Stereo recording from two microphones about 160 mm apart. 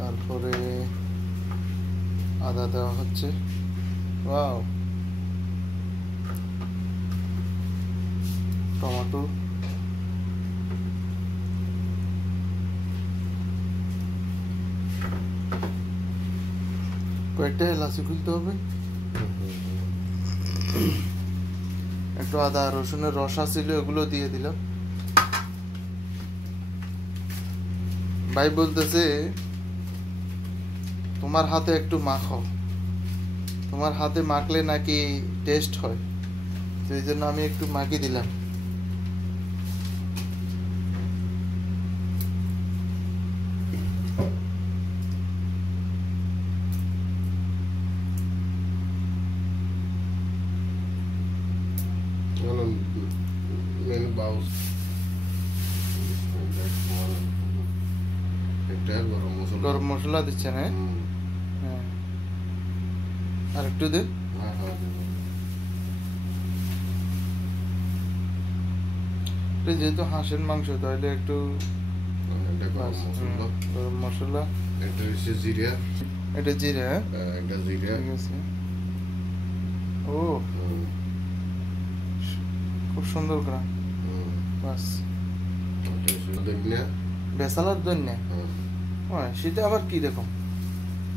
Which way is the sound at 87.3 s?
20° right (ahead or behind).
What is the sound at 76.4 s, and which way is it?
Speech, 10° right (ahead or behind).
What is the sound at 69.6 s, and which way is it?
Speech, 10° right (ahead or behind).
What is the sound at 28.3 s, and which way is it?
A man's voice, 5° right (ahead or behind).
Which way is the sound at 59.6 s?
5° right (ahead or behind).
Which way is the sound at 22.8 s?
20° right (ahead or behind).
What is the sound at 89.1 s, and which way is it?
Speech, 15° right (ahead or behind).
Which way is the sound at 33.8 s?
5° right (ahead or behind).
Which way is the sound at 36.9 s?
15° right (ahead or behind).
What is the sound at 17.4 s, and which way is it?
Speech, 20° right (ahead or behind).